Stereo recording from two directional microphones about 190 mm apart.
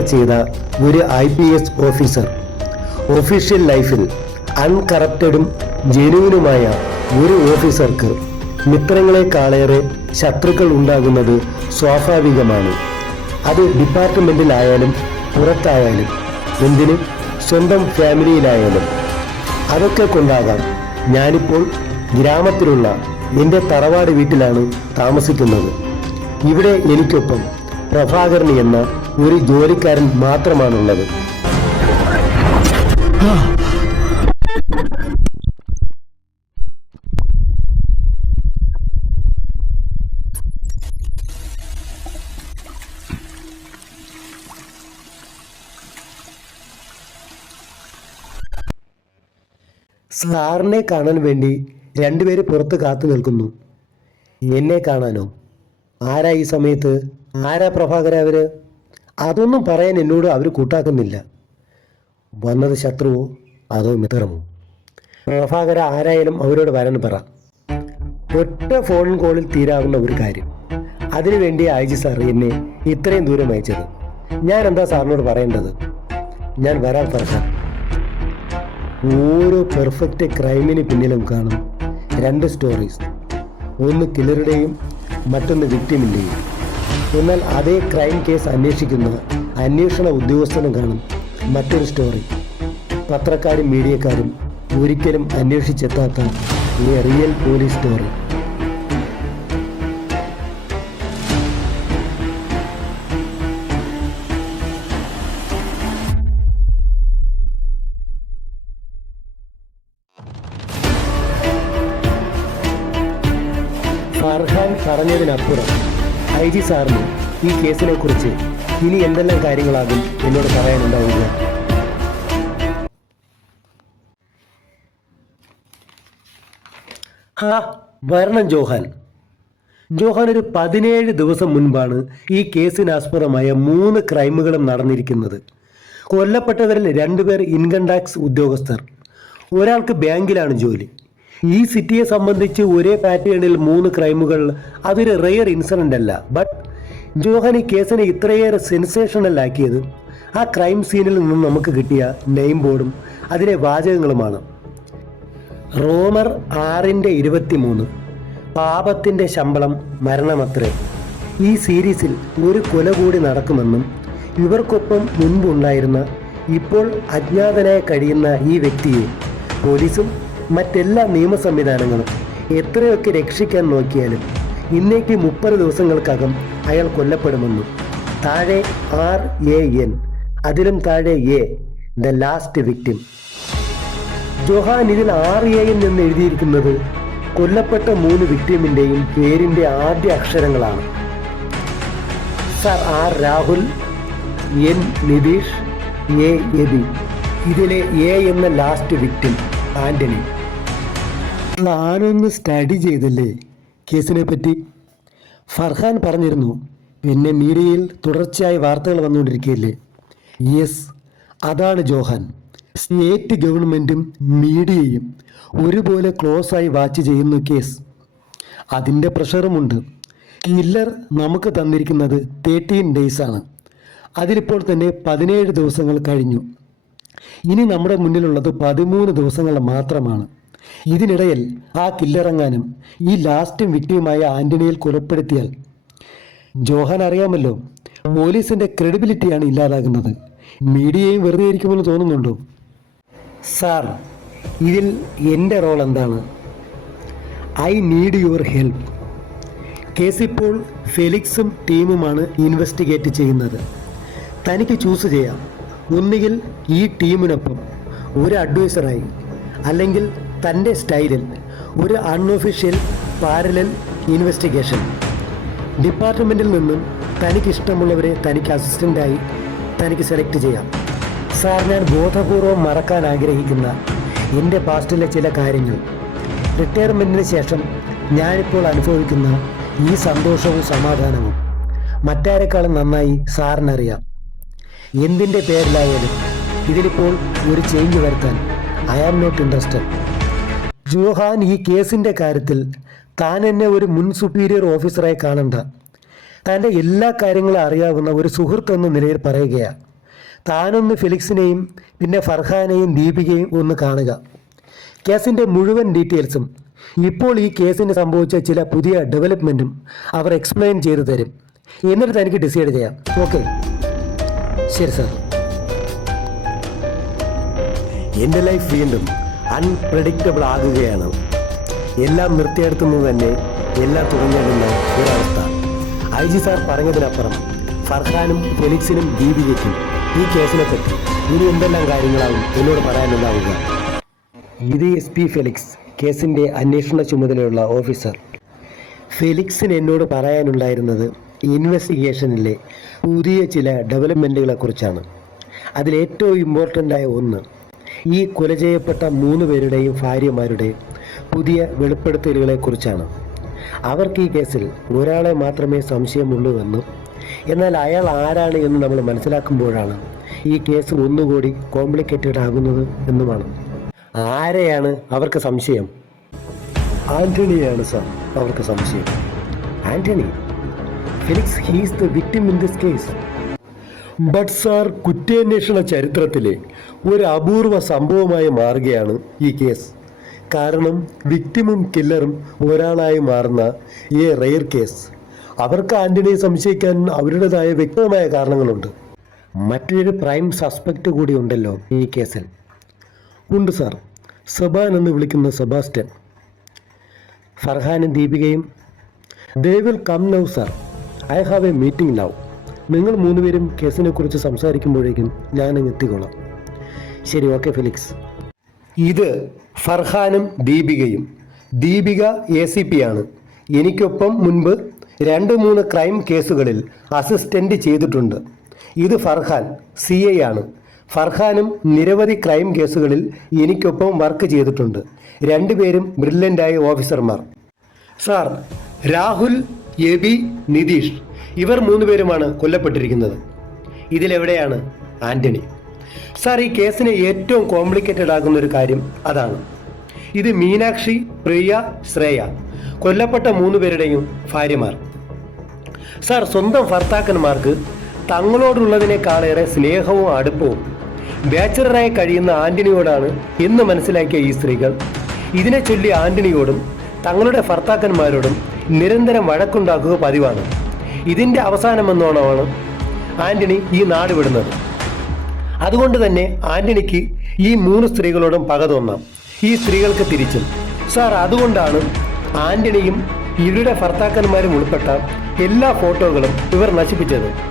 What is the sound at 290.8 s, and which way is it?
A man's voice, 30° left (ahead or behind).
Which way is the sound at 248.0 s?
20° left (ahead or behind).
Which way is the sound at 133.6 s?
Centre (ahead or behind).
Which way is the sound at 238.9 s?
30° left (ahead or behind).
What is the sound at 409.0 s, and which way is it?
Speech, 15° left (ahead or behind).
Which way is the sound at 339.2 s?
25° left (ahead or behind).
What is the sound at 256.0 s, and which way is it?
A man's voice, 30° left (ahead or behind).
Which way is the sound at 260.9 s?
35° left (ahead or behind).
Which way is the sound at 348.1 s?
25° left (ahead or behind).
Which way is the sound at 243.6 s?
20° left (ahead or behind).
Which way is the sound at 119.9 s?
Centre (ahead or behind).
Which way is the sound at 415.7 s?
10° left (ahead or behind).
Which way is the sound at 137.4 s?
Centre (ahead or behind).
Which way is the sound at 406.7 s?
25° left (ahead or behind).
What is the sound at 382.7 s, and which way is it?
A man's voice, 20° left (ahead or behind).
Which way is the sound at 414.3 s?
Centre (ahead or behind).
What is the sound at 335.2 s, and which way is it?
Speech, 20° left (ahead or behind).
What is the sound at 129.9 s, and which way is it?
Speech, 15° left (ahead or behind).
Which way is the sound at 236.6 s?
35° left (ahead or behind).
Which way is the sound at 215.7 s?
35° left (ahead or behind).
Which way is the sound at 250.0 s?
30° left (ahead or behind).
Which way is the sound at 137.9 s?
15° left (ahead or behind).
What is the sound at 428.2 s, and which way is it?
Speech, 10° right (ahead or behind).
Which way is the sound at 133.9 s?
15° left (ahead or behind).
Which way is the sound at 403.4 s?
25° left (ahead or behind).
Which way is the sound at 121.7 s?
Centre (ahead or behind).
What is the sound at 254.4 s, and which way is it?
Speech, 25° left (ahead or behind).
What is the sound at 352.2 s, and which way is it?
Speech, 30° left (ahead or behind).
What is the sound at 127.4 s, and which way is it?
Speech, 10° left (ahead or behind).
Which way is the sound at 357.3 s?
30° left (ahead or behind).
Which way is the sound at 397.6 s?
25° left (ahead or behind).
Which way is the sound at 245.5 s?
25° left (ahead or behind).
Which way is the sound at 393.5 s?
25° left (ahead or behind).